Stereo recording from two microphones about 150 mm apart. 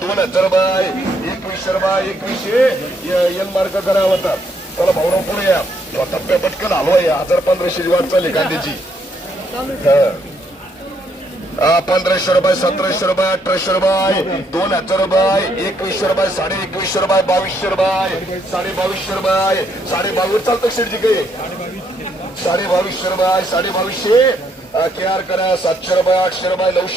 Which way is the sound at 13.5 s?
20° left (ahead or behind).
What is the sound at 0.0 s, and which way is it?
A man's voice, 20° left (ahead or behind).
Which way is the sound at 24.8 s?
35° left (ahead or behind).